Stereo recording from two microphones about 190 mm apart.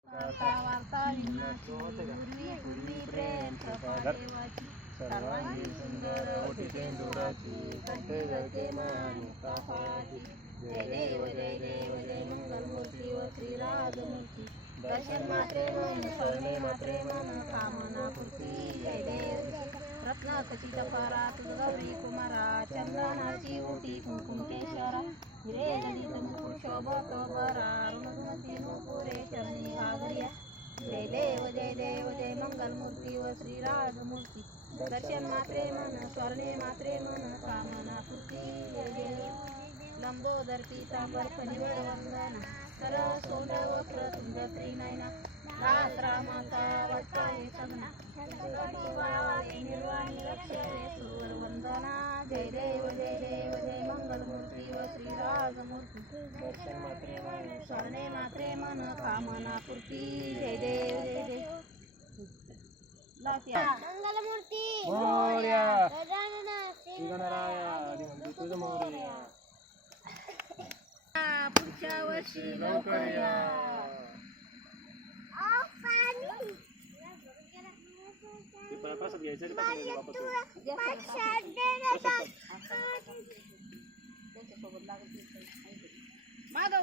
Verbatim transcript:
वार्ता पूर्वी प्रेम प्रभादेवाची सर्वांगी सुंदर ओटीचे डोराची कंठे जळके मुक्ता फळाची जय देव जय देव जय मंगलमूर्ती व श्रीराजमूर्ती दर्शन मात्रे मन शरणे मात्रे मन कामना पूर्ती जय देव रत्न खचित परात गौरी कुमारा चंदनाची ओटी कुंकुम केशरा हिरे जडित मुकुट शोभत बरा ऋणगुणती नुपुरे चरणी घागरिया जय देव जय देव जय मंगलमूर्ती व श्रीराजमूर्ती दर्शन मात्रे मन स्वर्णे मात्रे मन कामना पूर्ती जय देव लंबोदर पीतांबर फणिवर वंदना कर सोंड वक्र तुंग त्रिनयना दास रामाचा वाटपाये सगना निर्वाणी रक्षरे सुर वंदना जय देव जय देव जय मंगलमूर्ती व श्रीराजमूर्ती दर्शन मात्रे मन स्वर्णे मात्रे मन कामना पूर्ती जय देव जय देव मंगलमूर्ती मोरया गणराया तुझ मोरया पुढच्या वर्षी लवकर या घ्यायचं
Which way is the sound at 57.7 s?
55° right (ahead or behind).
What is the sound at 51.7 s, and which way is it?
Female singing, 60° right (ahead or behind).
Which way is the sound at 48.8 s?
55° right (ahead or behind).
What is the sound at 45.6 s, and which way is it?
Child singing, 60° right (ahead or behind).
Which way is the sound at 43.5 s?
60° right (ahead or behind).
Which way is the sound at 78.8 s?
25° right (ahead or behind).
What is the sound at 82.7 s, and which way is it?
Speech, 20° left (ahead or behind).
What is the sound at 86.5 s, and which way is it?
Speech, 50° right (ahead or behind).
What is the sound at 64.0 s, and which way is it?
Child singing, 30° right (ahead or behind).